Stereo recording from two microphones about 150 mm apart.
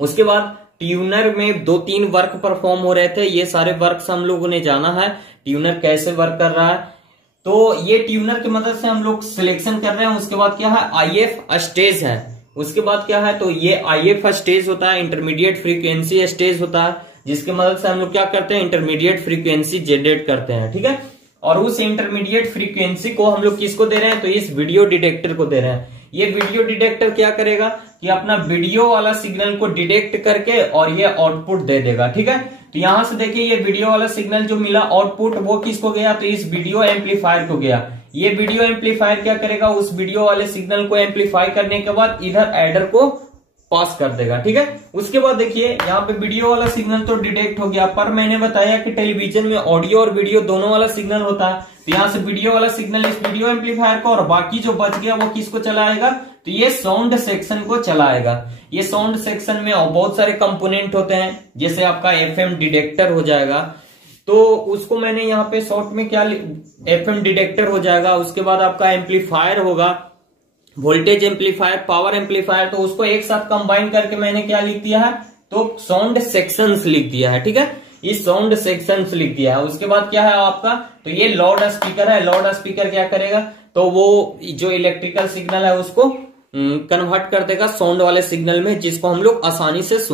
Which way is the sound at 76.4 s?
45° right (ahead or behind).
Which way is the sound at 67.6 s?
40° right (ahead or behind).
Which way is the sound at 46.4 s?
35° right (ahead or behind).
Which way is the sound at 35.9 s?
25° right (ahead or behind).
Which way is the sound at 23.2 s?
40° right (ahead or behind).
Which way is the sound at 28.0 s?
30° right (ahead or behind).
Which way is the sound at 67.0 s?
35° right (ahead or behind).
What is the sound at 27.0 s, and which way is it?
Speech, 45° right (ahead or behind).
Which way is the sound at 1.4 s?
45° right (ahead or behind).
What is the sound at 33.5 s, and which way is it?
A man's voice, 25° right (ahead or behind).